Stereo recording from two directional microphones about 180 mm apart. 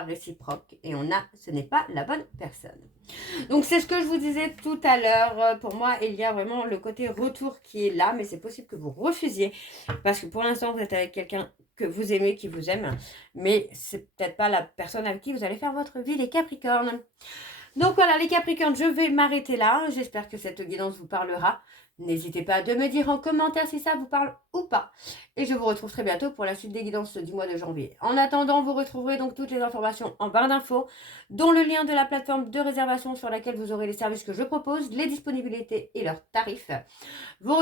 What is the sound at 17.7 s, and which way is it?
Speech, 35° left (ahead or behind).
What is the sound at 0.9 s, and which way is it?
Speech, 20° left (ahead or behind).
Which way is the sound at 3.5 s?
35° left (ahead or behind).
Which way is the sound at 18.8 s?
30° left (ahead or behind).